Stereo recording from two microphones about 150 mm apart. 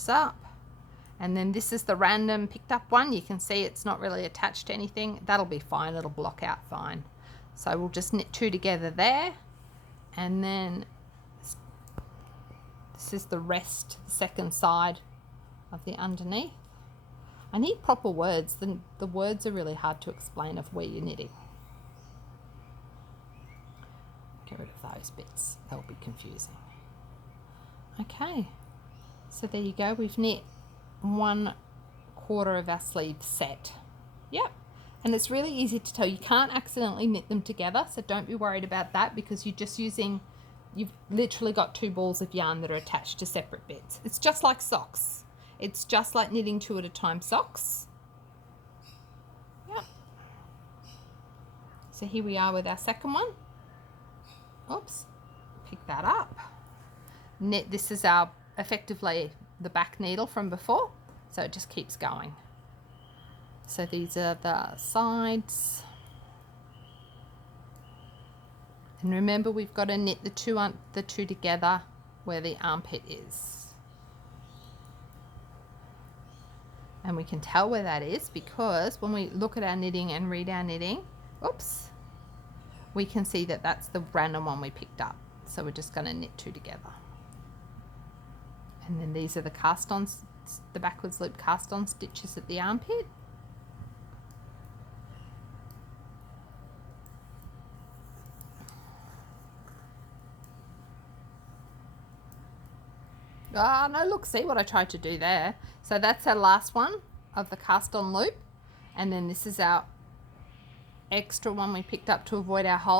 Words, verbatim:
up. And then this is the random picked up one. You can see it's not really attached to anything. That'll be fine. It'll block out fine. So we'll just knit two together there. And then this is the rest, the second side of the underneath. I need proper words. The, the words are really hard to explain of where you're knitting. Get rid of those bits. They'll be confusing. Okay. So there you go. We've knit one quarter of our sleeve set. Yep. And it's really easy to tell. You can't accidentally knit them together, so don't be worried about that, because you're just using, you've literally got two balls of yarn that are attached to separate bits. It's just like socks. It's just like knitting two at a time socks. Yep. So here we are with our second one. Oops. Pick that up. Knit. This is our, effectively, the back needle from before, so it just keeps going. So these are the sides, and remember we've got to knit the two on the two together where the armpit is, and we can tell where that is because when we look at our knitting and read our knitting, oops, we can see that that's the random one we picked up. So we're just going to knit two together. And then these are the cast on, the backwards loop cast on stitches at the armpit. Ah, no, look, see what I tried to do there. So that's our last one of the cast on loop. And then this is our extra one we picked up to avoid our hole.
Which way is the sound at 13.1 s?
25° right (ahead or behind).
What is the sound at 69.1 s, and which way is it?
Speech, 30° right (ahead or behind).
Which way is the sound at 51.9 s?
40° right (ahead or behind).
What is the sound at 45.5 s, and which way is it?
A woman's voice, 45° right (ahead or behind).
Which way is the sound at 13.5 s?
35° right (ahead or behind).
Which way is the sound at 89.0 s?
35° right (ahead or behind).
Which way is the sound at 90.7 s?
30° right (ahead or behind).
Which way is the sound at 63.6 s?
30° right (ahead or behind).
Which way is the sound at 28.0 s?
35° right (ahead or behind).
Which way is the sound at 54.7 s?
30° right (ahead or behind).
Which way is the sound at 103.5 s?
35° right (ahead or behind).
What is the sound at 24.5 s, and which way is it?
A woman's voice, 35° right (ahead or behind).